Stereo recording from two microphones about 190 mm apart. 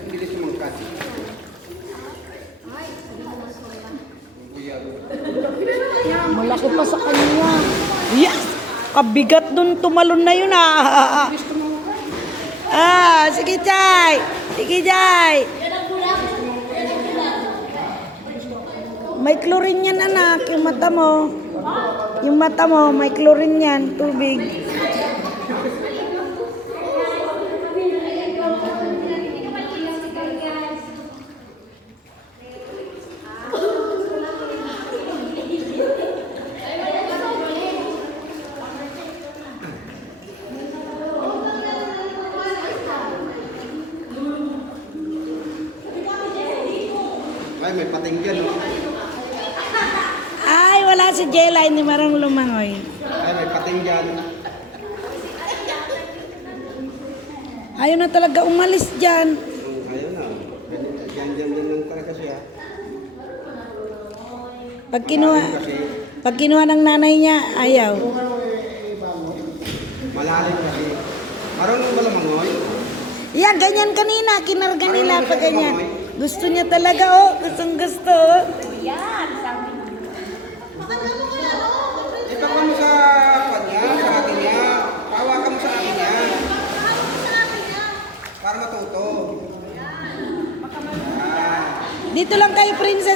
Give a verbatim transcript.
English mo kasi. Malaki pa sa kanya. Yes! Kabigat dun tumalon na yun ah. Ah, sige Chay. Sige Chay. May chlorine yan anak, yung mata mo. Yung mata mo, may chlorine yan, tubig. Ay, may pating dyan, no? Ay, wala si Jela, hindi marang lumangoy. Ay, may pating dyan. Ayaw na talaga umalis dyan. Ayaw na. Dyan, dyan, dyan lang talaga siya. Pag kinuha, pag kinuha ng nanay niya, ayaw. Malalim kasi. Marunong ba lumangoy? Yan, ganyan kanina. Kinarga nila pa ganyan. Gusto niya talaga, oh. Gustong gusto, oh. Yan, sabi mo. Ipaka mo sa kanya, sa akin niya. Pawakan mo sa akin niya. Para matuto. Dito lang kayo, princess.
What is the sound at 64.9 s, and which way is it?
A woman's voice, 30° left (ahead or behind).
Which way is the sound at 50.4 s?
30° left (ahead or behind).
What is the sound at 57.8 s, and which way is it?
A woman's voice, 35° left (ahead or behind).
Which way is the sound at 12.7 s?
Centre (ahead or behind).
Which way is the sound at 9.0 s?
10° left (ahead or behind).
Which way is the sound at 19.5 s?
15° left (ahead or behind).